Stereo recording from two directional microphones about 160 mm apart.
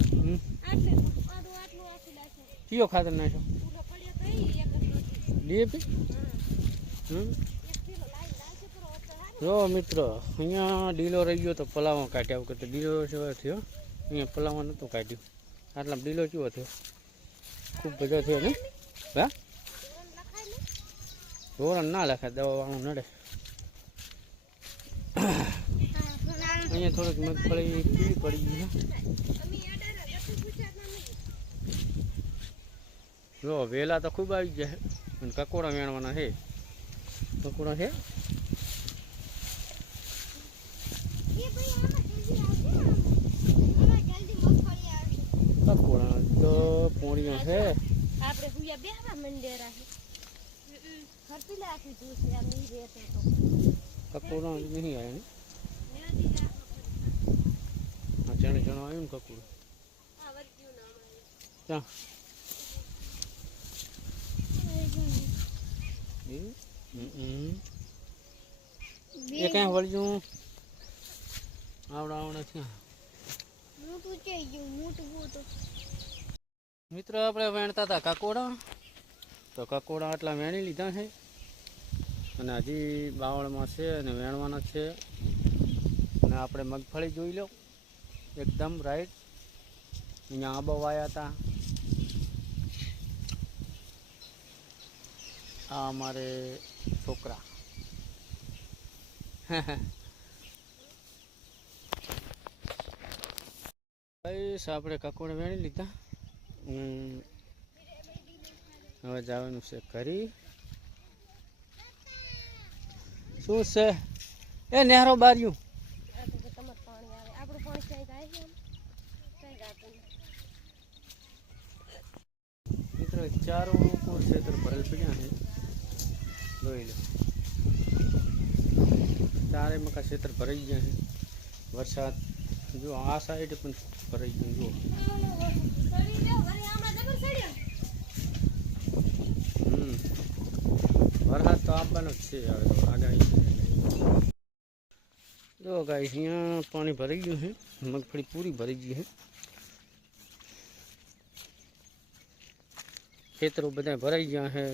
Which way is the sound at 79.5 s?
15° right (ahead or behind).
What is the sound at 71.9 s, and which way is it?
Speech, 5° left (ahead or behind).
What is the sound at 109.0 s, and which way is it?
Speech, 10° right (ahead or behind).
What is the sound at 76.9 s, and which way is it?
Speech, 5° left (ahead or behind).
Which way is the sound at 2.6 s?
20° right (ahead or behind).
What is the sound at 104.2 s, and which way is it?
Speech, centre (ahead or behind).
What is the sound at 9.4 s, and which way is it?
Speech, 20° right (ahead or behind).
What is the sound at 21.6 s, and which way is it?
Speech, 20° right (ahead or behind).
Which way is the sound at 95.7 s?
5° right (ahead or behind).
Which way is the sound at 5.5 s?
25° right (ahead or behind).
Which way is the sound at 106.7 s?
20° right (ahead or behind).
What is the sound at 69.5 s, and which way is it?
Speech, 20° right (ahead or behind).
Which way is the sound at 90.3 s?
20° right (ahead or behind).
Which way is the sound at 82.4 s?
20° right (ahead or behind).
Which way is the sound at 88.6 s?
5° right (ahead or behind).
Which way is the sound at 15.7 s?
5° right (ahead or behind).